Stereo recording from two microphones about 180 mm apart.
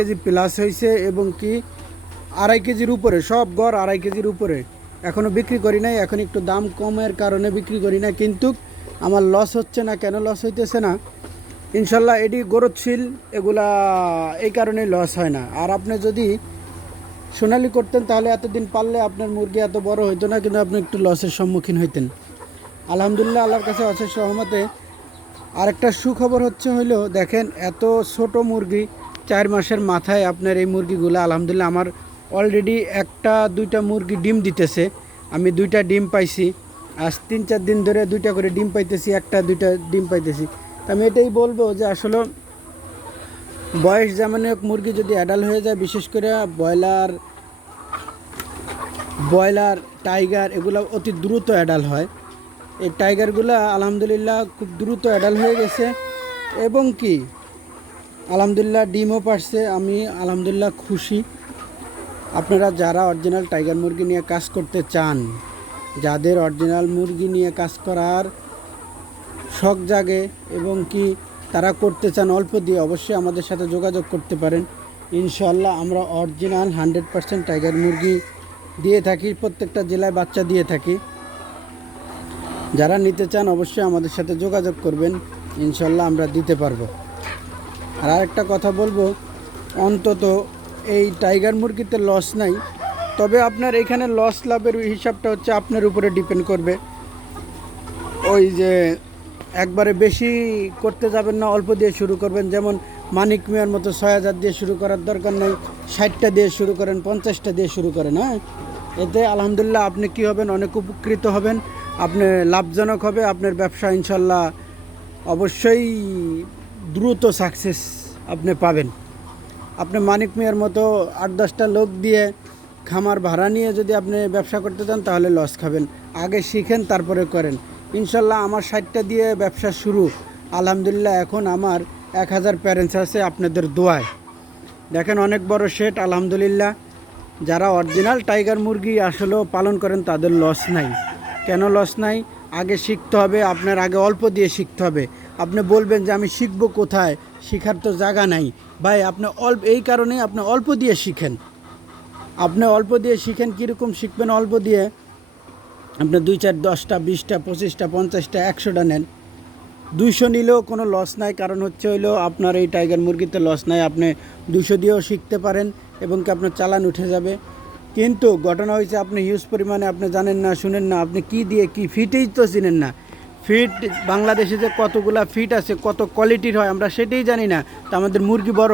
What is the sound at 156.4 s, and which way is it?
Speech, 35° right (ahead or behind).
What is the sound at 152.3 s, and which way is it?
Speech, 25° right (ahead or behind).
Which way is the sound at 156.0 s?
35° right (ahead or behind).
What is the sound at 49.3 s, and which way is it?
A man's voice, 30° right (ahead or behind).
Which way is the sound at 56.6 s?
35° right (ahead or behind).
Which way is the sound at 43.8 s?
15° right (ahead or behind).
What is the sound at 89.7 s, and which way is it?
Speech, 35° right (ahead or behind).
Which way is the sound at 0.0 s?
10° right (ahead or behind).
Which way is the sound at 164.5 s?
25° right (ahead or behind).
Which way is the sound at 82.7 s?
30° right (ahead or behind).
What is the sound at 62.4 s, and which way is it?
Speech, 25° right (ahead or behind).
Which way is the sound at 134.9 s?
5° right (ahead or behind).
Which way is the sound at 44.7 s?
30° right (ahead or behind).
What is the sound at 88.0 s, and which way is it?
Speech, 30° right (ahead or behind).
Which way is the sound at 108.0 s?
35° right (ahead or behind).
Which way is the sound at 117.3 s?
15° right (ahead or behind).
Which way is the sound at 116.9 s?
35° right (ahead or behind).